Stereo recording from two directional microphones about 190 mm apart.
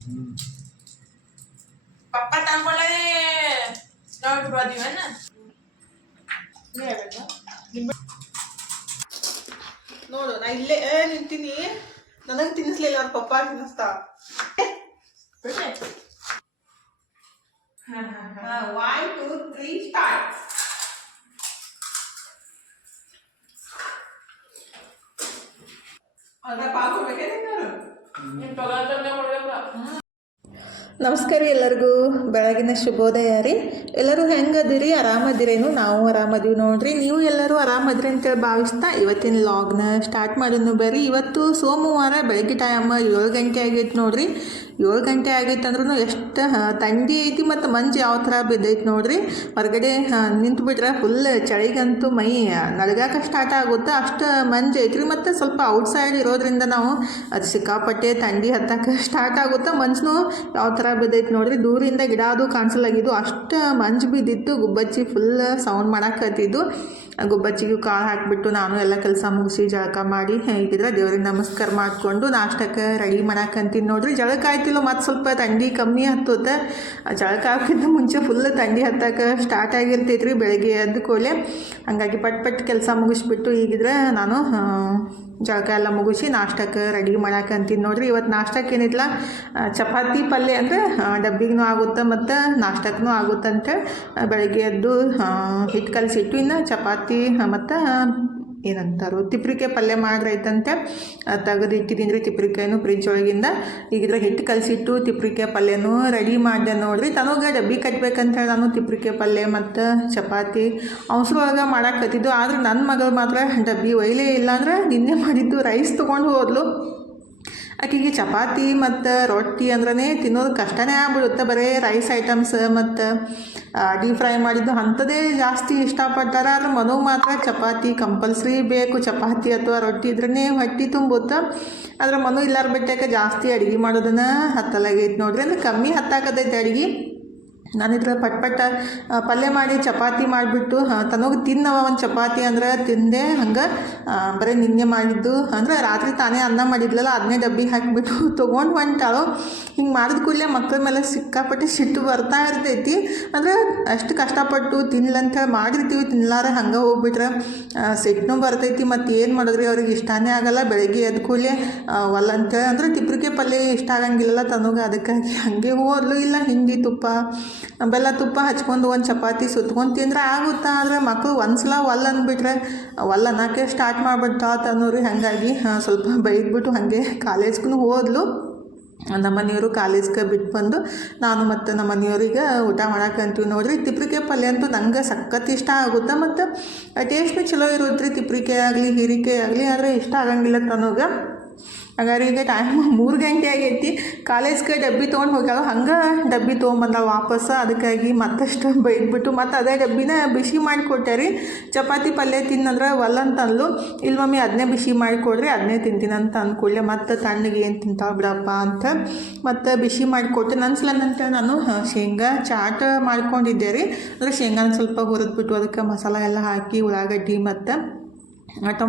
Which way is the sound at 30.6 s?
20° right (ahead or behind).